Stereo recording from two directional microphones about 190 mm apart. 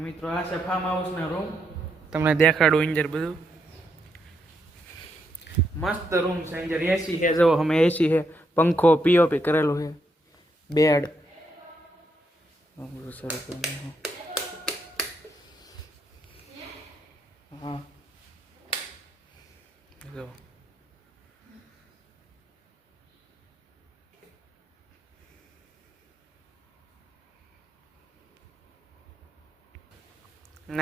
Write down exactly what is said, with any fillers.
મિત્રો આ છે ફાર્મ હાઉસના રૂમ, તમને દેખાડું અંદર બધું મસ્ત રૂમ છે. અંદર એસી છે, જો અમે એસી છે, પંખો પીઓપી કરેલું છે, બેડ હા જો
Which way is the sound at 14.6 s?
5° left (ahead or behind).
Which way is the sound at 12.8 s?
10° left (ahead or behind).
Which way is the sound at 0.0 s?
5° left (ahead or behind).